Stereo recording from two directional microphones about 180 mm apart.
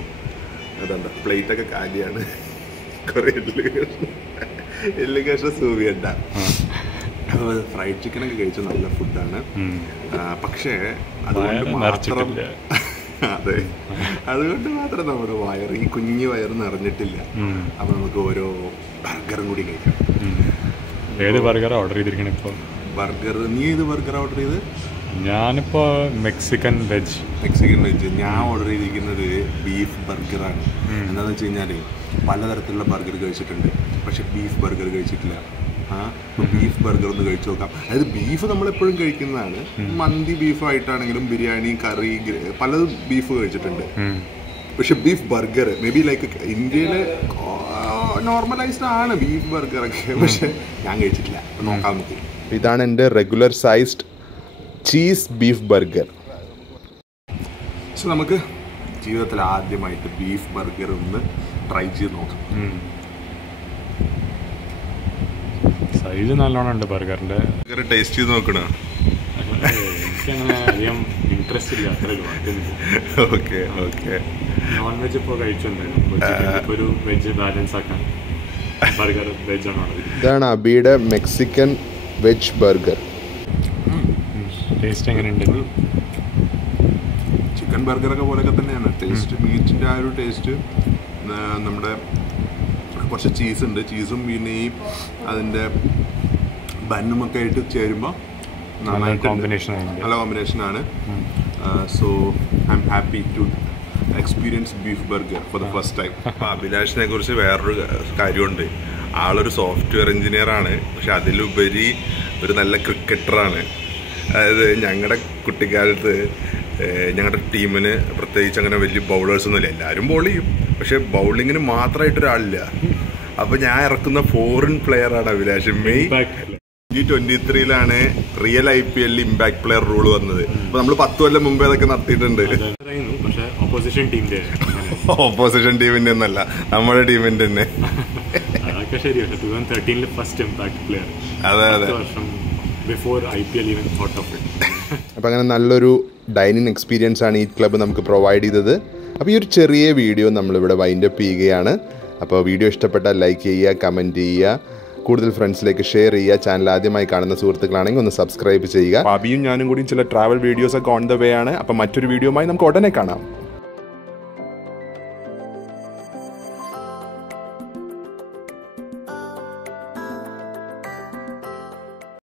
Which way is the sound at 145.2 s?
10° left (ahead or behind).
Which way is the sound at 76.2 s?
Centre (ahead or behind).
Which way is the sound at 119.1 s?
10° right (ahead or behind).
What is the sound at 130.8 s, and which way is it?
A man's voice, 15° right (ahead or behind).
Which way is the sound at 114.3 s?
10° right (ahead or behind).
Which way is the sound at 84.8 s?
Centre (ahead or behind).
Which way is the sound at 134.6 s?
25° right (ahead or behind).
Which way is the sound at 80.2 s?
10° left (ahead or behind).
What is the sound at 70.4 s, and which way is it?
A man's voice, 20° right (ahead or behind).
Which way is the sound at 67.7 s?
20° right (ahead or behind).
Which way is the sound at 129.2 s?
15° right (ahead or behind).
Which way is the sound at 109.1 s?
15° right (ahead or behind).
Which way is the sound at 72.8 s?
20° right (ahead or behind).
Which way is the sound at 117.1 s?
15° right (ahead or behind).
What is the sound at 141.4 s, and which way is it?
Speech, 25° right (ahead or behind).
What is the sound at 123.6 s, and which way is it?
Speech, 10° right (ahead or behind).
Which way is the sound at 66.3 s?
5° right (ahead or behind).